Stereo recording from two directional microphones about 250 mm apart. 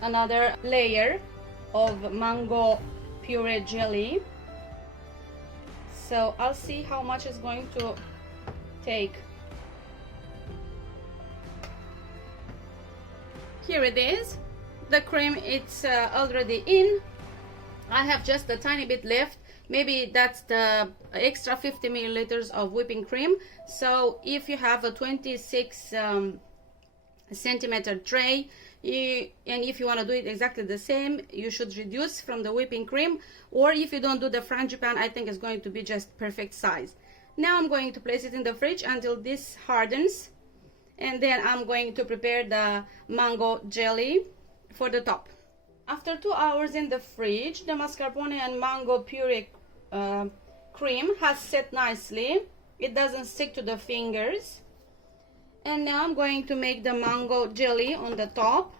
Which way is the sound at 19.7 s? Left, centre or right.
Right.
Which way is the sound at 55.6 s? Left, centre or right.
Right.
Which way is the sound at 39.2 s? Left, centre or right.
Right.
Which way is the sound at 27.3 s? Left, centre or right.
Right.